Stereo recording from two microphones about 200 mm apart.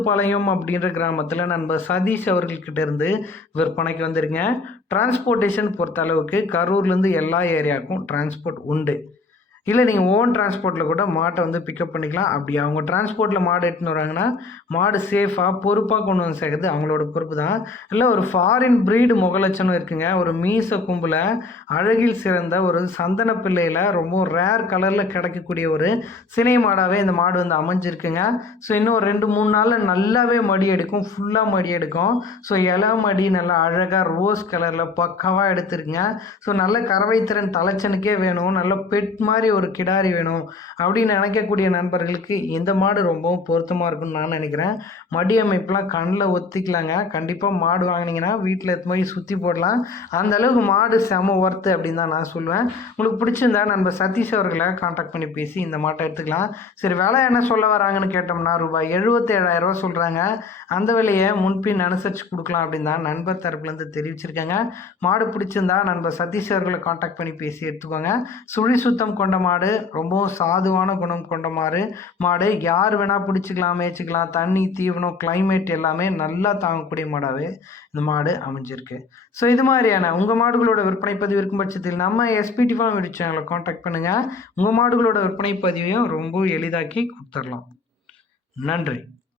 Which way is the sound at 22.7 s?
15° left (ahead or behind).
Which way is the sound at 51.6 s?
15° left (ahead or behind).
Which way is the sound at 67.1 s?
15° left (ahead or behind).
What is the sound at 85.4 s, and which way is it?
A man's voice, 25° left (ahead or behind).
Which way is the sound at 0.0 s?
10° left (ahead or behind).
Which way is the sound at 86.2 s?
5° left (ahead or behind).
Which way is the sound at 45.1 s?
15° left (ahead or behind).